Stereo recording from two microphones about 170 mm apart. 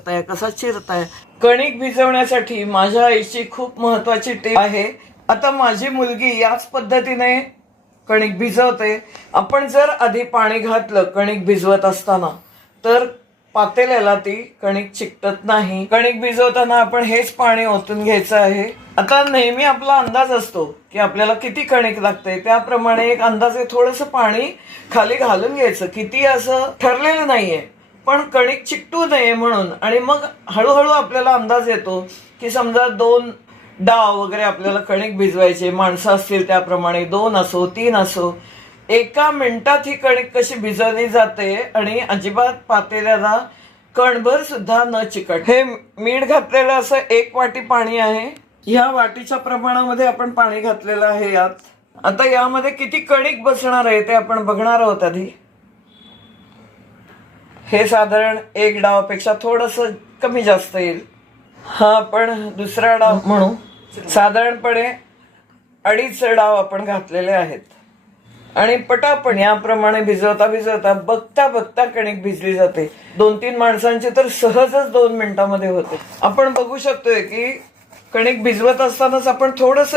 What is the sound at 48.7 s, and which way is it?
A man's voice, 30° left (ahead or behind).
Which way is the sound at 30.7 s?
10° left (ahead or behind).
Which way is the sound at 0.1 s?
15° left (ahead or behind).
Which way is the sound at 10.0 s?
Centre (ahead or behind).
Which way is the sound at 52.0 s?
10° left (ahead or behind).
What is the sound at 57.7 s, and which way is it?
Speech, 10° left (ahead or behind).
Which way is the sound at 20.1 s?
Centre (ahead or behind).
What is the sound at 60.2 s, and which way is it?
Speech, 10° left (ahead or behind).